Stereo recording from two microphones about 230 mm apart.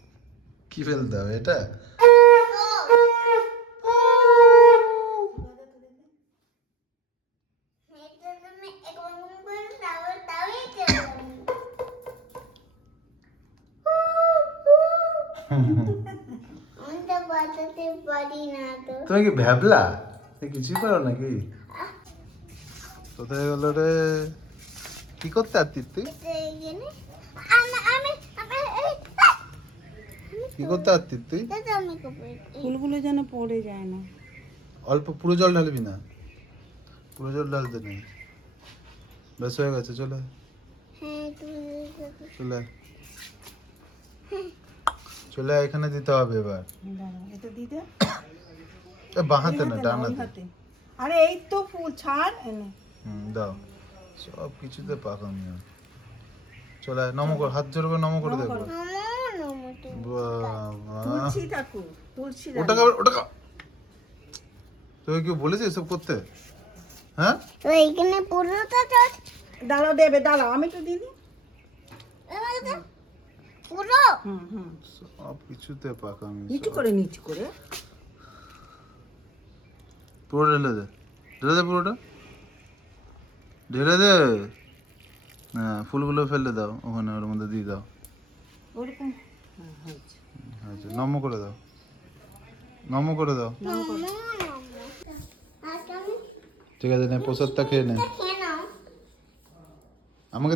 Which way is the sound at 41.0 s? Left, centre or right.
Centre.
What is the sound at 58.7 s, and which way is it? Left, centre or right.
Babbling, centre.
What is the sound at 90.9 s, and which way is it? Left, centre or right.
Speech, centre.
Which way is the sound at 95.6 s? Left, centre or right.
Centre.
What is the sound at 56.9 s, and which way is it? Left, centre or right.
Speech, centre.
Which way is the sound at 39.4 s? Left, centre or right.
Centre.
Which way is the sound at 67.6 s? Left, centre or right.
Centre.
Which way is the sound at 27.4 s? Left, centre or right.
Centre.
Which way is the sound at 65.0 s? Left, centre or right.
Centre.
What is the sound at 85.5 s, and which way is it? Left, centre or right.
Speech, centre.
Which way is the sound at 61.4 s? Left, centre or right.
Centre.